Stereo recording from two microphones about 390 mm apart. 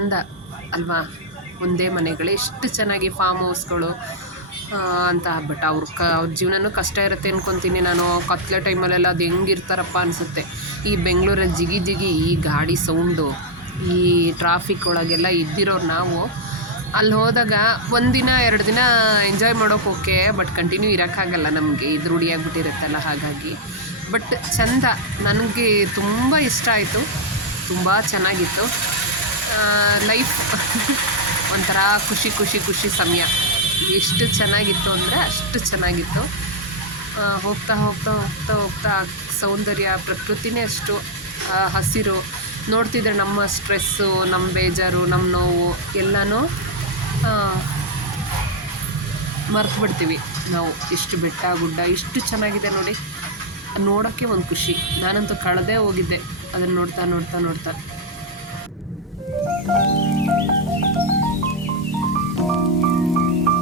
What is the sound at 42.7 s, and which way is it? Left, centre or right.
Speech, right.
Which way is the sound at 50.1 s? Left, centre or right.
Right.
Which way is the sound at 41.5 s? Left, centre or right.
Right.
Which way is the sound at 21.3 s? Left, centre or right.
Right.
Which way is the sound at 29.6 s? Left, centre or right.
Right.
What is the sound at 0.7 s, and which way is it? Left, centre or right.
Speech, right.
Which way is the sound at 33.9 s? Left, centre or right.
Right.